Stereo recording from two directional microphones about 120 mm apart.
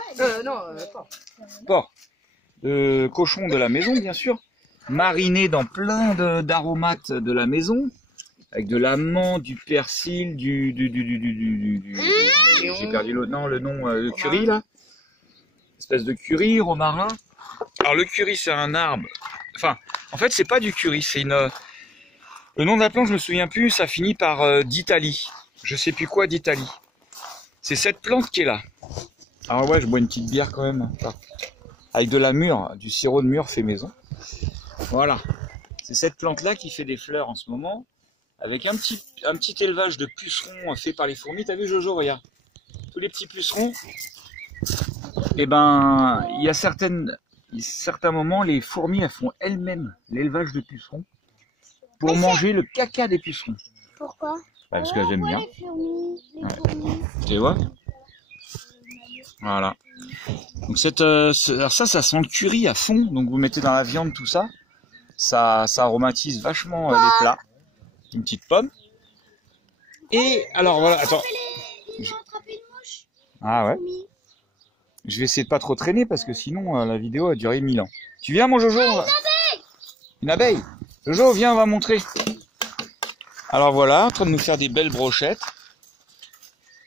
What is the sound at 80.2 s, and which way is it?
Speech, 15° left (ahead or behind).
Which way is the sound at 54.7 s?
70° left (ahead or behind).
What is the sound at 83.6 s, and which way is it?
Speech, 35° left (ahead or behind).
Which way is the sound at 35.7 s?
90° left.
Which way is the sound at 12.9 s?
25° left (ahead or behind).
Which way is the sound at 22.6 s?
Centre (ahead or behind).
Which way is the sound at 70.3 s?
90° left.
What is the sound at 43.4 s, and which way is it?
Speech, 75° left (ahead or behind).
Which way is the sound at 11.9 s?
50° left (ahead or behind).